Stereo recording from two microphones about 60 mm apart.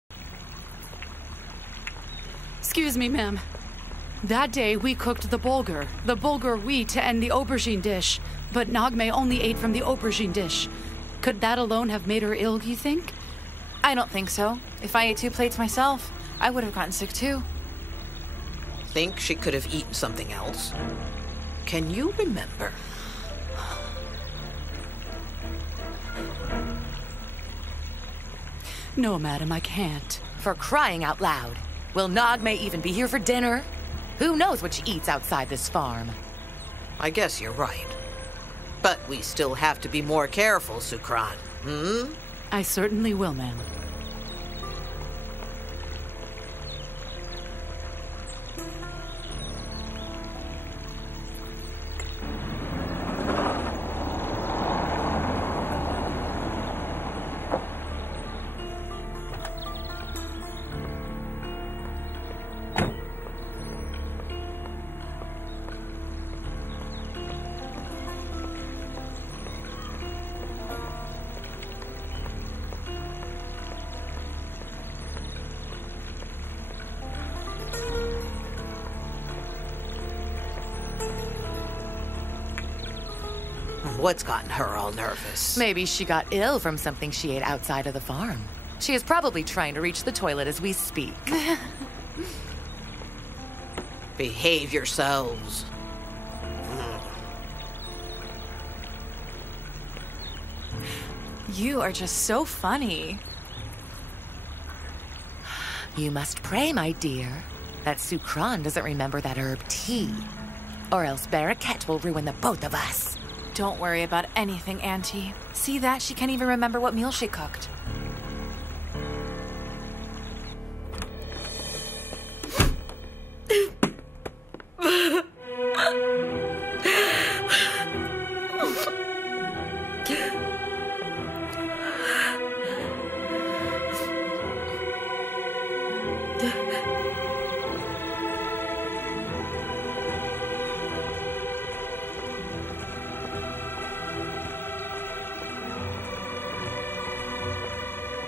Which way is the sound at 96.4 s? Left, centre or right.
Left.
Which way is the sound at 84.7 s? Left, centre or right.
Centre.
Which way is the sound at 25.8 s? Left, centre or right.
Left.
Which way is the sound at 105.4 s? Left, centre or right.
Centre.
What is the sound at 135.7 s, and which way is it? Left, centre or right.
Music, left.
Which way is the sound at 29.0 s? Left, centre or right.
Left.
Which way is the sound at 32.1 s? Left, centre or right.
Centre.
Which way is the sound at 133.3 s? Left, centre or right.
Left.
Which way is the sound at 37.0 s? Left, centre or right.
Centre.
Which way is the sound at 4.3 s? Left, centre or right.
Centre.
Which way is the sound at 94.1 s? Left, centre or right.
Centre.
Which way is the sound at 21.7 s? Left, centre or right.
Centre.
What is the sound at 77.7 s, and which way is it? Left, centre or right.
Music, left.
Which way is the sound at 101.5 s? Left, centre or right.
Centre.